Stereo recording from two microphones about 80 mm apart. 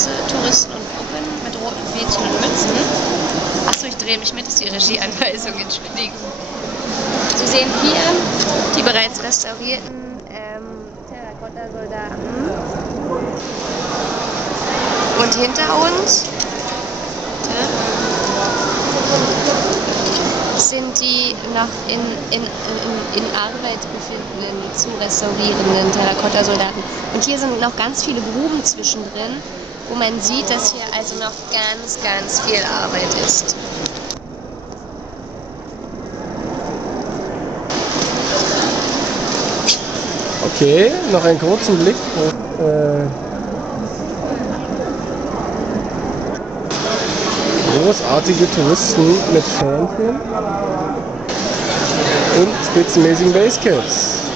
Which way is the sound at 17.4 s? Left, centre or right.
Right.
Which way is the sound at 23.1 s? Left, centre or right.
Right.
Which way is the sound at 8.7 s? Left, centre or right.
Centre.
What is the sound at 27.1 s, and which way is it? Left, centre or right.
A woman's voice, right.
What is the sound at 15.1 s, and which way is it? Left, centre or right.
A woman's voice, right.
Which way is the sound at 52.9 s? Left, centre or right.
Centre.